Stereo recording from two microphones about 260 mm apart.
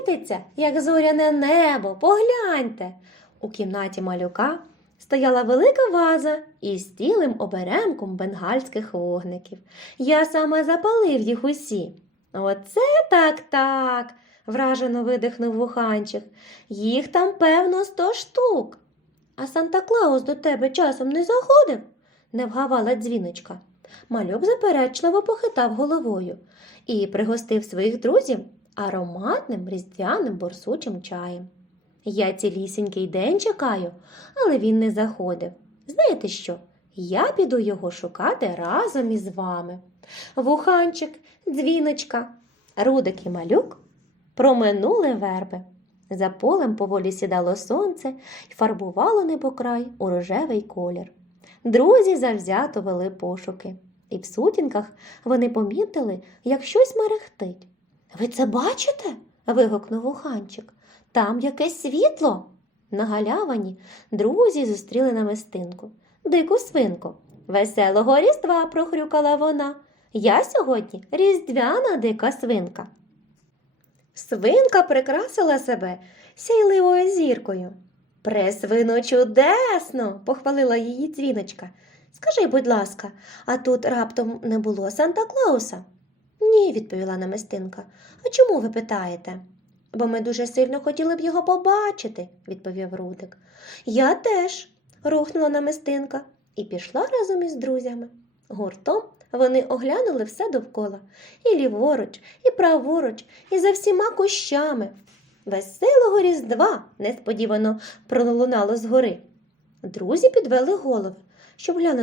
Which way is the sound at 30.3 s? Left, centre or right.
Centre.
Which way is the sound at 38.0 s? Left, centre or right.
Centre.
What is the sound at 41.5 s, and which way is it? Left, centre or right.
Speech, left.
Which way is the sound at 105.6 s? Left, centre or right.
Centre.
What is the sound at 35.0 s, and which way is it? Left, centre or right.
A woman's voice, centre.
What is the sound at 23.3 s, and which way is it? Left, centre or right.
Speech, centre.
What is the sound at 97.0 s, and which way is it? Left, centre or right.
A woman's voice, centre.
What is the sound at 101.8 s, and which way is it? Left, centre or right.
A woman's voice, centre.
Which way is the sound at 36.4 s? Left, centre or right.
Centre.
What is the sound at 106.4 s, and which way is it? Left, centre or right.
A woman's voice, centre.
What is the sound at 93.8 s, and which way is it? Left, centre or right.
A woman's voice, centre.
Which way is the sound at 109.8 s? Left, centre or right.
Centre.